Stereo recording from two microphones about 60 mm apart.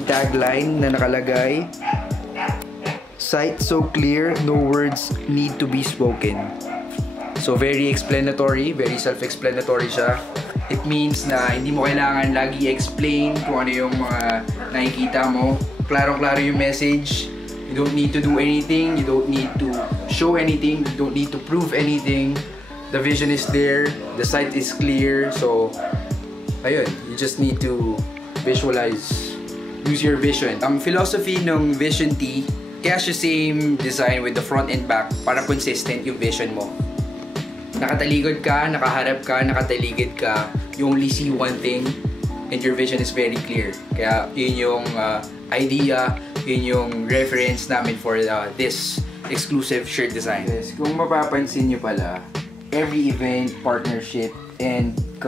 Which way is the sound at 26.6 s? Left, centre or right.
Left.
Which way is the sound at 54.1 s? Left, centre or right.
Centre.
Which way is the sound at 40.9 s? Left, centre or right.
Centre.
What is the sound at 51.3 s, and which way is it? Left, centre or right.
Speech, centre.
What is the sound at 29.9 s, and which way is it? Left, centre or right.
Speech, centre.